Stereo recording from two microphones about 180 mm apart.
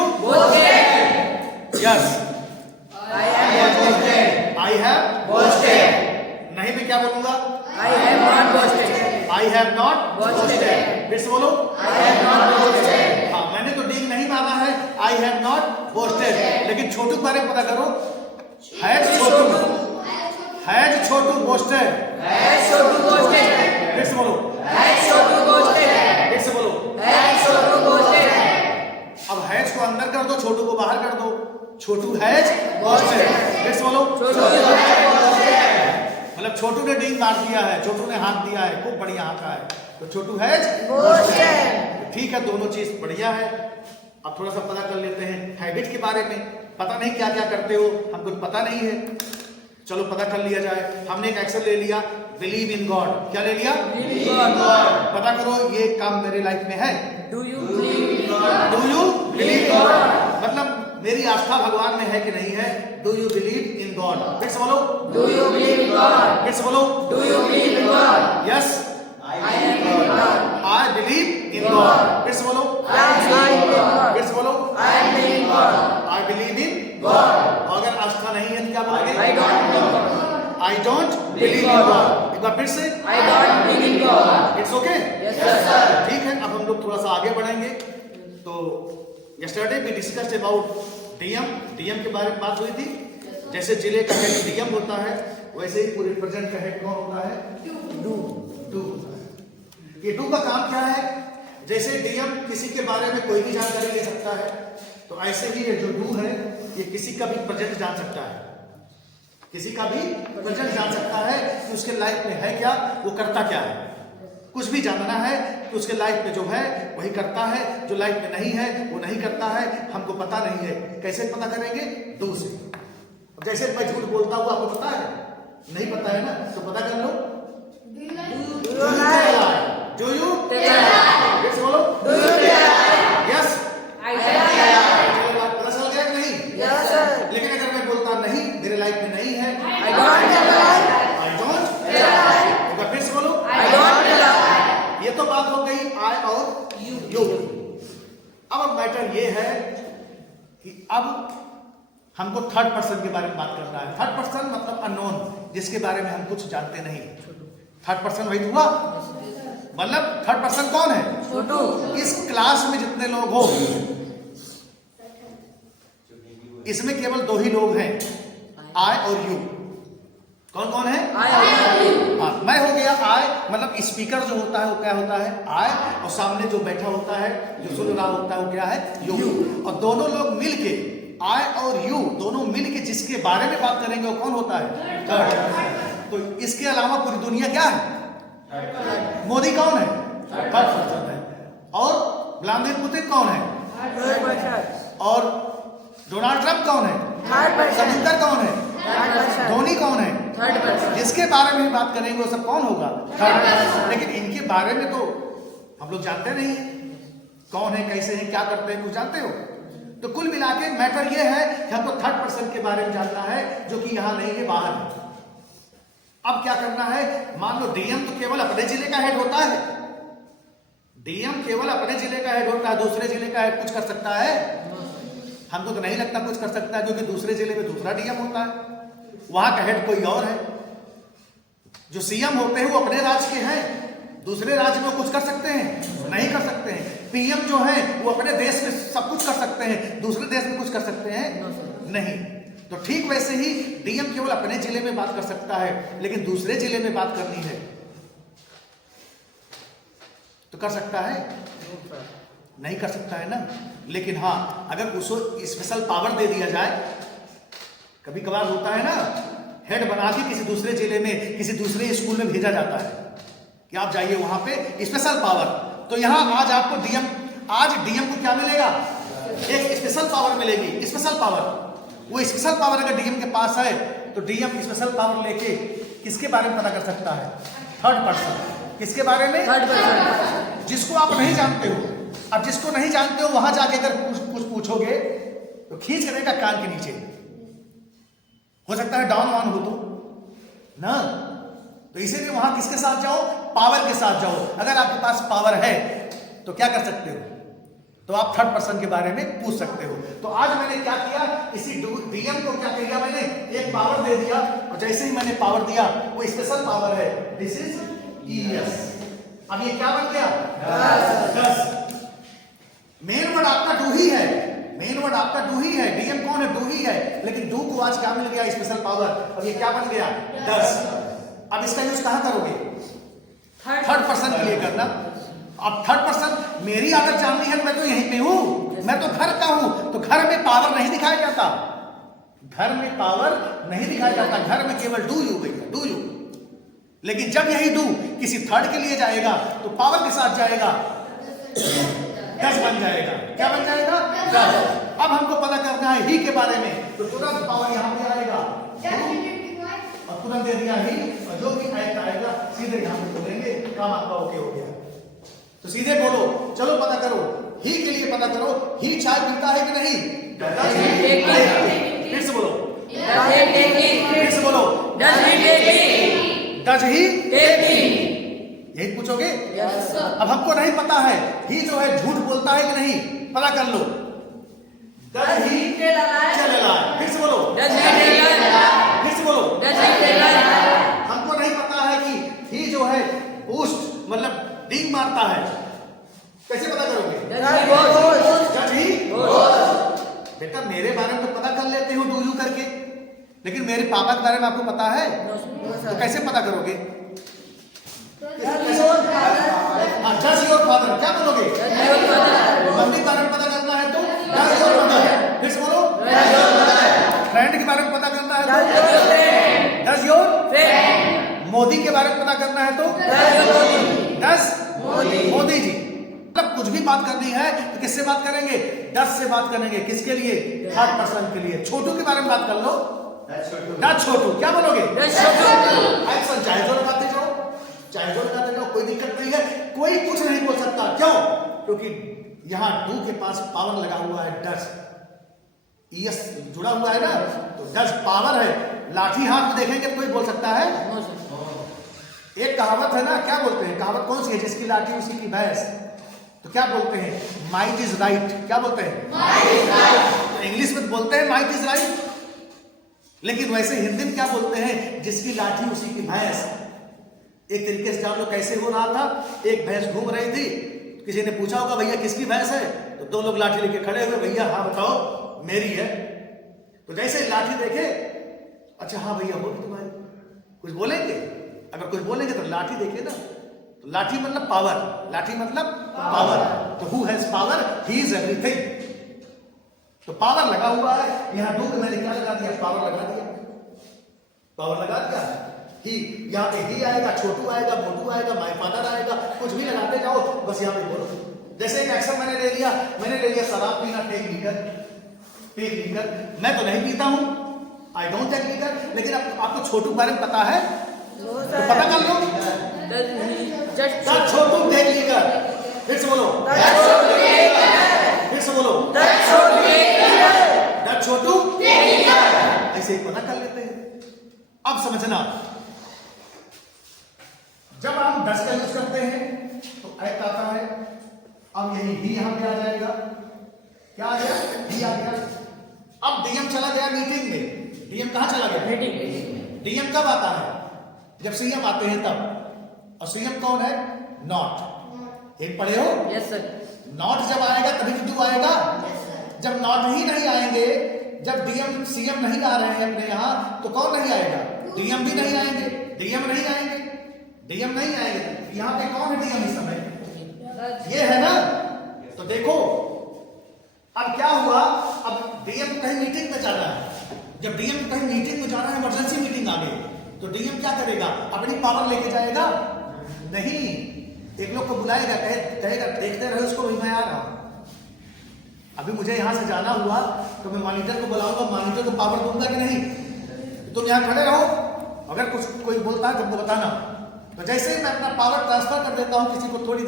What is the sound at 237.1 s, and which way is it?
A woman's voice, 10° right (ahead or behind).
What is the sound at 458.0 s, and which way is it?
Speech, 10° right (ahead or behind).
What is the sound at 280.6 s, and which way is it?
A man's voice, 5° right (ahead or behind).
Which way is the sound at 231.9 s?
Centre (ahead or behind).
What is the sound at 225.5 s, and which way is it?
A man's voice, centre (ahead or behind).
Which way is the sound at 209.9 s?
10° right (ahead or behind).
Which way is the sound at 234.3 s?
10° right (ahead or behind).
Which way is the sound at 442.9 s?
15° right (ahead or behind).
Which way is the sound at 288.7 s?
Centre (ahead or behind).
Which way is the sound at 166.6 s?
Centre (ahead or behind).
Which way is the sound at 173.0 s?
5° left (ahead or behind).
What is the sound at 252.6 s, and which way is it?
A woman's voice, centre (ahead or behind).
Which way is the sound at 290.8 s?
15° right (ahead or behind).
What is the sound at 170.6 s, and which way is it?
A man's voice, 5° right (ahead or behind).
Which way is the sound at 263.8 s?
5° left (ahead or behind).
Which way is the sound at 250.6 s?
Centre (ahead or behind).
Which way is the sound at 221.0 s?
10° right (ahead or behind).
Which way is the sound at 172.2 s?
5° left (ahead or behind).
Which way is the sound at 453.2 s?
Centre (ahead or behind).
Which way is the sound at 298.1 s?
Centre (ahead or behind).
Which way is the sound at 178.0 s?
Centre (ahead or behind).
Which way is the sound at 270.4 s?
5° right (ahead or behind).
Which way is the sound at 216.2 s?
10° right (ahead or behind).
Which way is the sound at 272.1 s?
Centre (ahead or behind).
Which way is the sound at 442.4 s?
15° right (ahead or behind).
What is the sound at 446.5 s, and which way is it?
Speech, 15° right (ahead or behind).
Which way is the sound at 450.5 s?
Centre (ahead or behind).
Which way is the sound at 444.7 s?
15° right (ahead or behind).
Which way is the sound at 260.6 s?
Centre (ahead or behind).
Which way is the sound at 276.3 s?
10° right (ahead or behind).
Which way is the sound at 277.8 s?
15° right (ahead or behind).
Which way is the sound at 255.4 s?
Centre (ahead or behind).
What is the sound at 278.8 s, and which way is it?
Speech, 10° right (ahead or behind).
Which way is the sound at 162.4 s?
Centre (ahead or behind).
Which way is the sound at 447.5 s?
Centre (ahead or behind).